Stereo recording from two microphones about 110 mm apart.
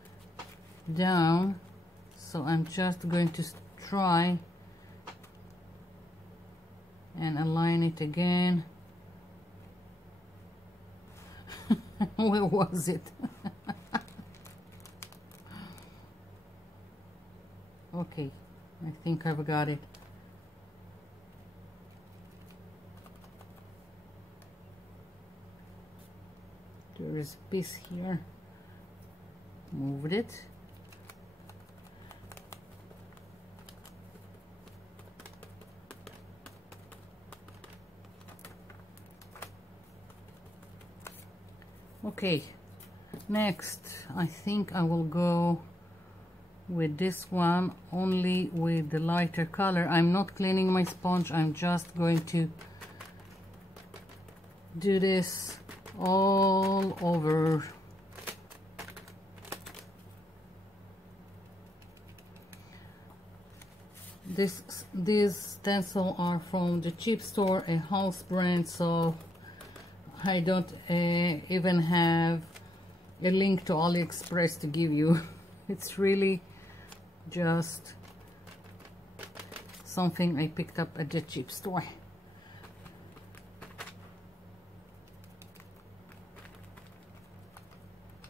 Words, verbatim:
down, so I'm just going to try and align it again. Where was it? Okay, I think I've got it. There is a piece here. Moved it. Okay, next I think I will go with this one, only with the lighter color. I'm not cleaning my sponge, I'm just going to do this all over. This these stencils are from the cheap store, a house brand, so I don't uh, even have a link to AliExpress to give you. It's really just something I picked up at the cheap store.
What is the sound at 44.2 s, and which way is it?
Speech, 25° left (ahead or behind).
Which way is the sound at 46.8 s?
20° left (ahead or behind).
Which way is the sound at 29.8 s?
25° left (ahead or behind).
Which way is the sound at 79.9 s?
25° left (ahead or behind).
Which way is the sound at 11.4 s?
35° left (ahead or behind).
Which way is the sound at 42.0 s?
25° left (ahead or behind).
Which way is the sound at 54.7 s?
35° left (ahead or behind).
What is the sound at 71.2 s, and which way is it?
Speech, 40° left (ahead or behind).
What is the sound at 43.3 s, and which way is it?
Speech, 25° left (ahead or behind).